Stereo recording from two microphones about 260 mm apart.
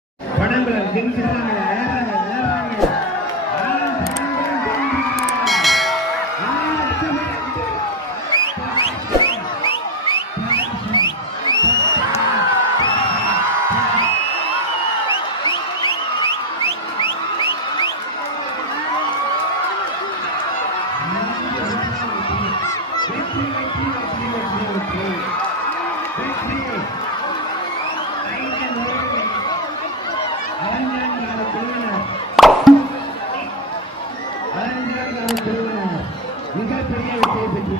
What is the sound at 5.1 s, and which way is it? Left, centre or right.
Bell, centre.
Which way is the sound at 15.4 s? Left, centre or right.
Centre.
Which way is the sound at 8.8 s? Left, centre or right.
Centre.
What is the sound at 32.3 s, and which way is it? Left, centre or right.
Music, centre.